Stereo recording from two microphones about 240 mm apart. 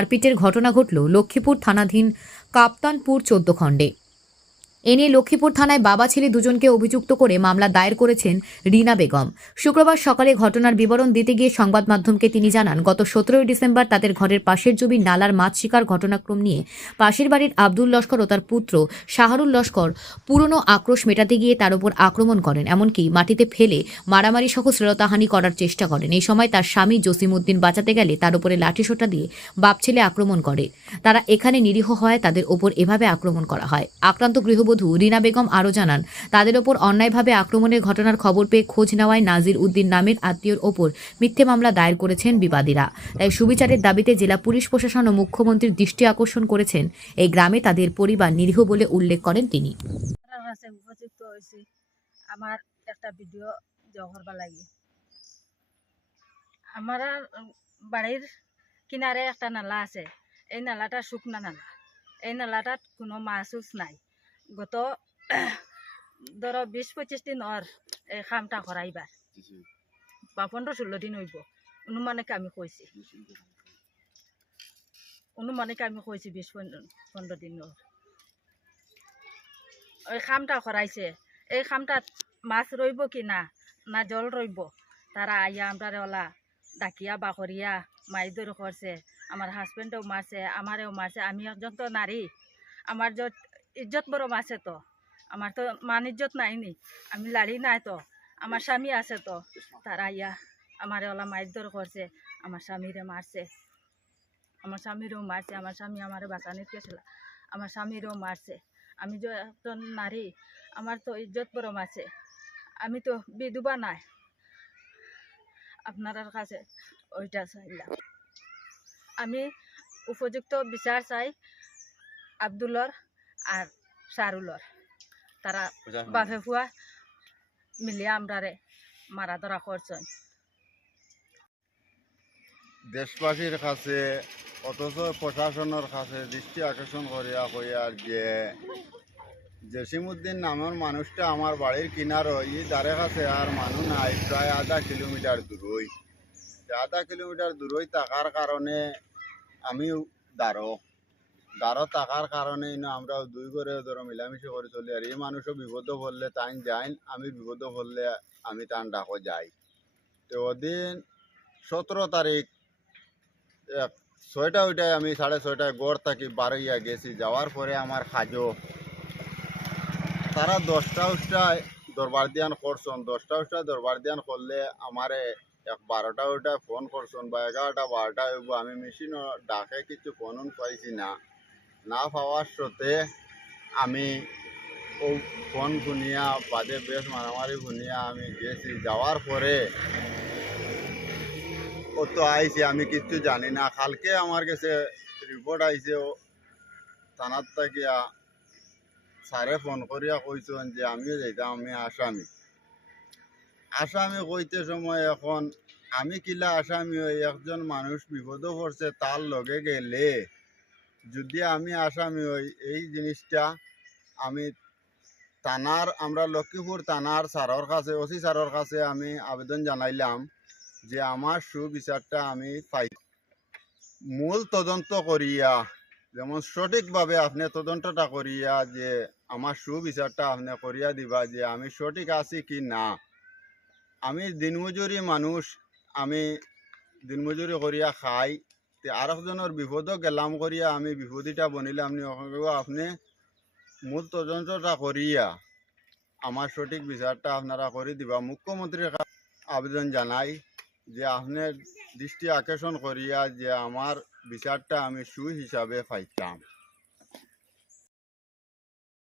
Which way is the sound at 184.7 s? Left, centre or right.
Left.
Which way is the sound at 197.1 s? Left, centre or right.
Centre.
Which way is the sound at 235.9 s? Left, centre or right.
Centre.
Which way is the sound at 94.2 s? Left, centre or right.
Centre.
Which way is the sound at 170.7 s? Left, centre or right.
Centre.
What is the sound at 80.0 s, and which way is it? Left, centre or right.
Speech, centre.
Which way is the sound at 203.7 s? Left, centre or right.
Centre.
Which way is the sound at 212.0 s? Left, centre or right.
Centre.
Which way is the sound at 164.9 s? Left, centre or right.
Centre.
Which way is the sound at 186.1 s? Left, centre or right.
Centre.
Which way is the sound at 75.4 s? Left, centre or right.
Centre.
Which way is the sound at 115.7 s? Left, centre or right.
Centre.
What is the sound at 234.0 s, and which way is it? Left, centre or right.
A man's voice, centre.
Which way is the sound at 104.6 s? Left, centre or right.
Centre.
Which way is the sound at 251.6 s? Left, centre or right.
Left.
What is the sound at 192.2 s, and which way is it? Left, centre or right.
Speech, centre.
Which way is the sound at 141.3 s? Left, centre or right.
Centre.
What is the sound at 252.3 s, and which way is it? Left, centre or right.
A man's voice, centre.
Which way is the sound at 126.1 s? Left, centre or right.
Centre.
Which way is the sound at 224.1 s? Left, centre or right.
Centre.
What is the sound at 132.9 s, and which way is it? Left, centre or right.
Speech, centre.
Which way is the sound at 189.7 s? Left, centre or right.
Right.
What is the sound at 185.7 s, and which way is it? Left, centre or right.
Speech, left.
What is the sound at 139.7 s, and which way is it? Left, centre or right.
Speech, centre.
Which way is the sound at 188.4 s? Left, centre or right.
Centre.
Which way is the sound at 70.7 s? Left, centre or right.
Centre.